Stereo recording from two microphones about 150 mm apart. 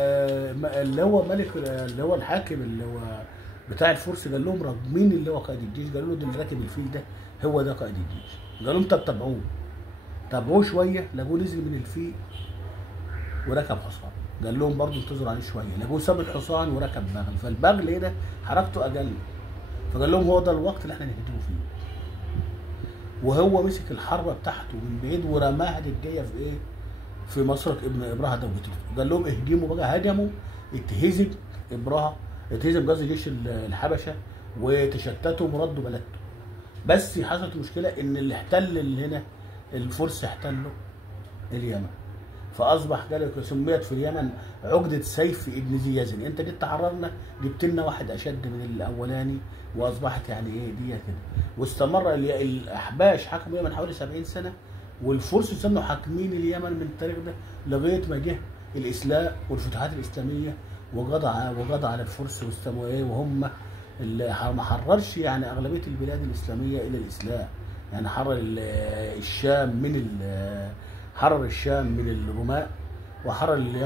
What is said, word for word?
اللي هو ملك اللي هو الحاكم اللي هو بتاع الفرس قال لهم مين اللي هو قائد الجيش؟ قالوا له ده اللي راكب الفيل ده هو ده قائد الجيش. قال لهم طب تابعوه. تابعوه شويه لقوه نزل من الفيل وركب حصان. قال لهم برضه انتظروا عليه شويه، لقوه ساب الحصان وركب بغل، فالبغل هنا حركته اقل. فقال لهم هو ده الوقت اللي احنا نهدوه فيه. وهو مسك الحربه بتاعته من بعيد ورماها دجايه في ايه؟ في مسرق ابن ابراهه ده وبتلته. قال لهم اهجموا بقى، هجموا اتهزم ابراهه، اتهزم قصدي جيش الحبشه وتشتتوا وردوا بلدته. بس حصلت مشكله ان اللي احتل اللي هنا الفرس احتلوا اليمن. فاصبح قال سميت في اليمن عقده سيف ابن ذي يزن، انت جيت تحررنا جبت لنا واحد اشد من الاولاني، واصبحت يعني ايه دي كده. واستمر الاحباش حكموا اليمن حوالي سبعين سنه، والفرس استنوا حاكمين اليمن من التاريخ ده لغايه ما جه الاسلام والفتوحات الاسلاميه وقضى وقضى على الفرس واستموا ايه، وهم اللي ما حررش يعني اغلبيه البلاد الاسلاميه الى الاسلام. يعني حرر الشام من حرر الشام من الرومان، وحرر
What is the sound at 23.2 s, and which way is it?
A man's voice, 25° left (ahead or behind).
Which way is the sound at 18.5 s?
20° left (ahead or behind).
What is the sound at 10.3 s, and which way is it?
Speech, 20° left (ahead or behind).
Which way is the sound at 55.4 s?
25° left (ahead or behind).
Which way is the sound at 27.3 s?
25° left (ahead or behind).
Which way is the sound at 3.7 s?
20° left (ahead or behind).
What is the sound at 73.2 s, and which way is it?
Speech, 20° left (ahead or behind).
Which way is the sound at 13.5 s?
25° left (ahead or behind).